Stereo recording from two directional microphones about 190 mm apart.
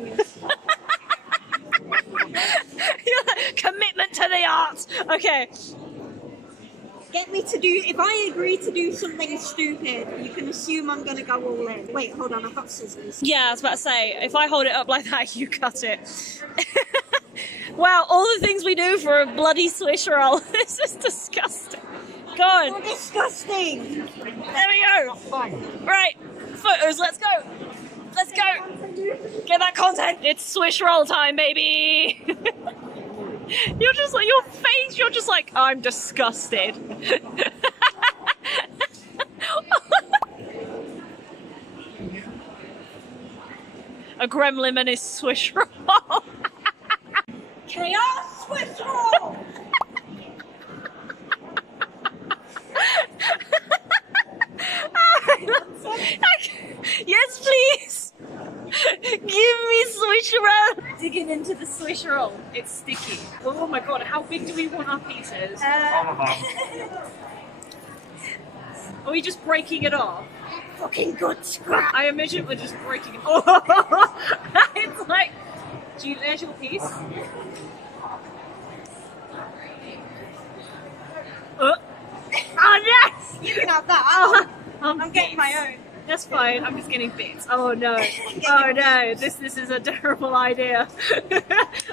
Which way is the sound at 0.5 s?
5° left (ahead or behind).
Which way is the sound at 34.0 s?
15° left (ahead or behind).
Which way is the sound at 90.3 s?
5° left (ahead or behind).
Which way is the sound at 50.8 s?
20° left (ahead or behind).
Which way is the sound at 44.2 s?
Centre (ahead or behind).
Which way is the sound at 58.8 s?
25° left (ahead or behind).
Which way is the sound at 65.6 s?
35° right (ahead or behind).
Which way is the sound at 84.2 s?
Centre (ahead or behind).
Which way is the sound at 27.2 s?
15° left (ahead or behind).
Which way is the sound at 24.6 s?
20° left (ahead or behind).